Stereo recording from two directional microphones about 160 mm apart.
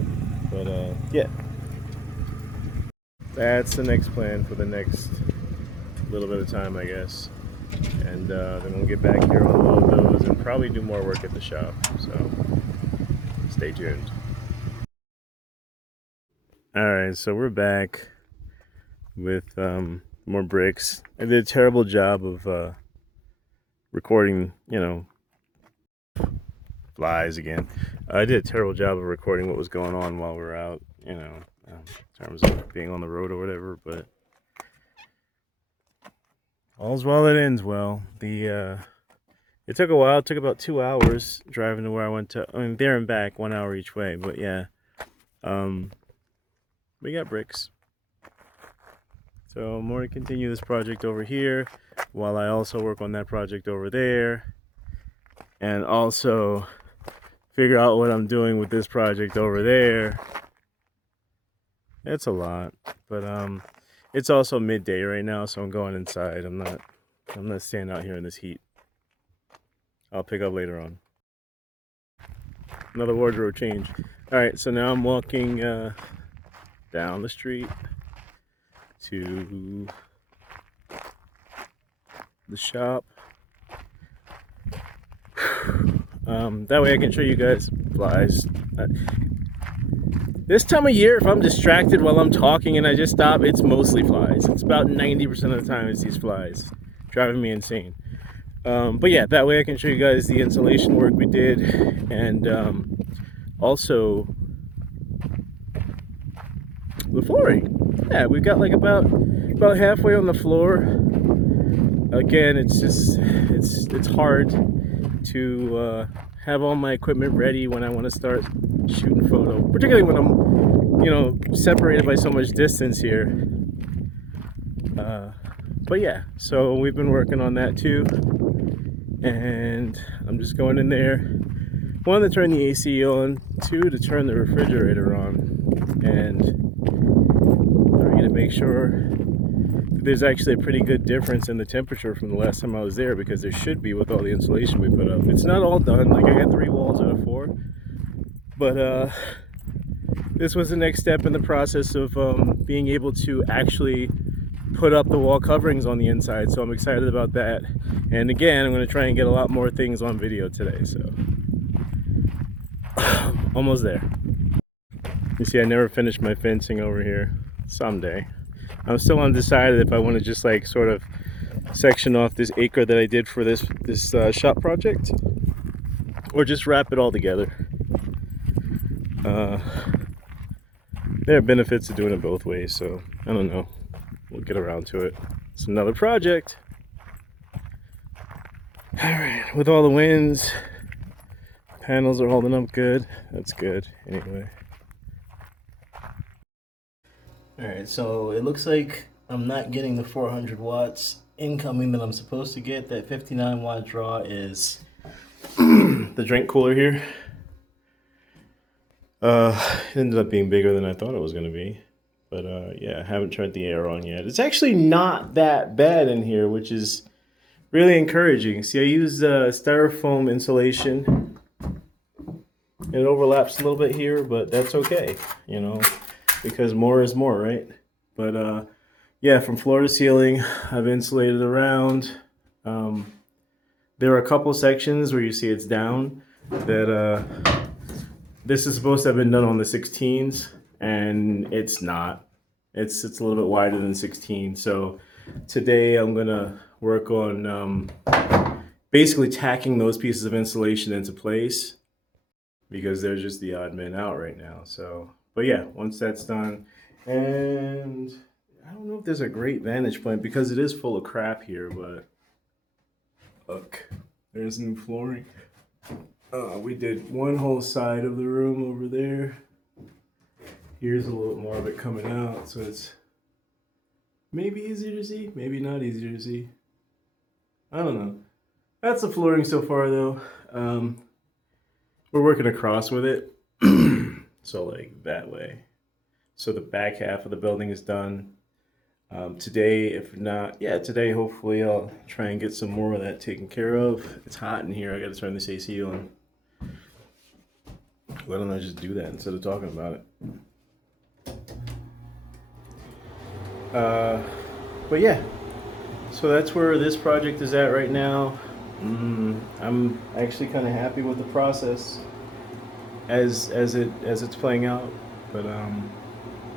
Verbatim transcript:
But uh, yeah, that's the next plan for the next little bit of time, I guess. And uh, then we'll get back here, unload those, and probably do more work at the shop. So stay tuned. Alright, so we're back with um, more bricks. I did a terrible job of uh, recording, you know, flies again. I did a terrible job of recording what was going on while we were out, you know, um, in terms of being on the road or whatever, but all's well that ends well. The uh, it took a while. It took about two hours driving to where I went to. I mean, there and back, one hour each way. But yeah, um, we got bricks. So I'm going to continue this project over here while I also work on that project over there, and also figure out what I'm doing with this project over there. It's a lot, but um. It's also midday right now, so I'm going inside. I'm not I'm not staying out here in this heat. I'll pick up later on. Another wardrobe change. Alright, so now I'm walking uh, down the street to the shop. Um, that way I can show you guys flies. Uh, This time of year, if I'm distracted while I'm talking and I just stop, it's mostly flies. It's about ninety percent of the time it's these flies. Driving me insane. Um, but yeah, that way I can show you guys the insulation work we did. And um, also the flooring. Yeah, we've got like about about halfway on the floor. Again, it's just, it's, it's hard to uh, have all my equipment ready when I want to start shooting photo, particularly when I'm, you know, separated by so much distance here. Uh, but yeah, so we've been working on that too, and I'm just going in there, one, to turn the A C on, two, to turn the refrigerator on, and three, to make sure that there's actually a pretty good difference in the temperature from the last time I was there, because there should be with all the insulation we put up. It's not all done. Like, I got three walls out of four. But uh, this was the next step in the process of um, being able to actually put up the wall coverings on the inside. So I'm excited about that. And again, I'm going to try and get a lot more things on video today. So almost there. You see, I never finished my fencing over here. Someday. I'm still undecided if I want to just like sort of section off this acre that I did for this this uh, shop project, or just wrap it all together. Uh, there are benefits of doing it both ways, so I don't know. We'll get around to it. It's another project. All right, with all the winds, panels are holding up good. That's good anyway. All right, so it looks like I'm not getting the four hundred watts incoming that I'm supposed to get. That fifty-nine watt draw is the drink cooler here. Uh, it ended up being bigger than I thought it was going to be. But uh, yeah, I haven't tried the air on yet. It's actually not that bad in here, which is really encouraging. See, I used uh, styrofoam insulation. It overlaps a little bit here, but that's okay, you know, because more is more, right? But uh, yeah, from floor to ceiling, I've insulated around. Um, there are a couple sections where you see it's down that uh, this is supposed to have been done on the sixteens, and it's not. It's it's a little bit wider than sixteen. So today I'm gonna work on um, basically tacking those pieces of insulation into place, because they're just the odd men out right now. So, but yeah, once that's done, and I don't know if there's a great vantage point because it is full of crap here, but look, there's new flooring. Uh, we did one whole side of the room over there. Here's a little more of it coming out, so it's maybe easier to see, maybe not easier to see. I don't know. That's the flooring so far, though. Um, we're working across with it, so like that way. So the back half of the building is done. Um, today, if not, yeah, today hopefully I'll try and get some more of that taken care of. It's hot in here. I got to turn this A C on. Why don't I just do that instead of talking about it? Uh, but yeah, so that's where this project is at right now. Mm, I'm actually kind of happy with the process as as it as it's playing out. But um,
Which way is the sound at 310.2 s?
20° right (ahead or behind).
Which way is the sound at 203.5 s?
10° left (ahead or behind).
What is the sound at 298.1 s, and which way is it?
Speech, 5° right (ahead or behind).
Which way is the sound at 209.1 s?
Centre (ahead or behind).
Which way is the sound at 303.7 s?
5° right (ahead or behind).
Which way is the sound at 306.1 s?
5° right (ahead or behind).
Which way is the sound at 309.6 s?
5° right (ahead or behind).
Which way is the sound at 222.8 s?
10° left (ahead or behind).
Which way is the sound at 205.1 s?
20° left (ahead or behind).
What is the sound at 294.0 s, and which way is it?
Speech, centre (ahead or behind).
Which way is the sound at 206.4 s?
Centre (ahead or behind).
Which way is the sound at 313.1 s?
5° right (ahead or behind).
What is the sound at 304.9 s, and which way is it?
Speech, 20° right (ahead or behind).